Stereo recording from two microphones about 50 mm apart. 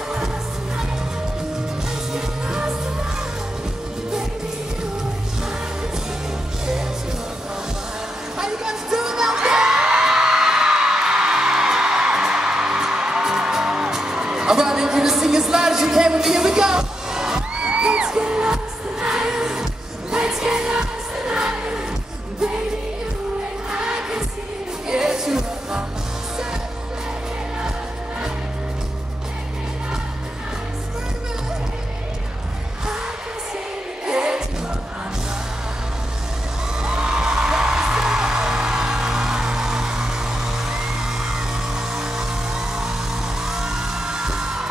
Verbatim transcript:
All right, if you can sing as loud as you can with me, here we go. Let's get lost tonight. Let's get lost tonight. Baby, you and I can see to get you up my mind.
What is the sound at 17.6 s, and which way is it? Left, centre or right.
Music, right.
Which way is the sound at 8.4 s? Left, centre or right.
Centre.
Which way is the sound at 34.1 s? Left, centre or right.
Centre.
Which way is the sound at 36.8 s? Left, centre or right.
Centre.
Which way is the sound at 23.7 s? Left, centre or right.
Centre.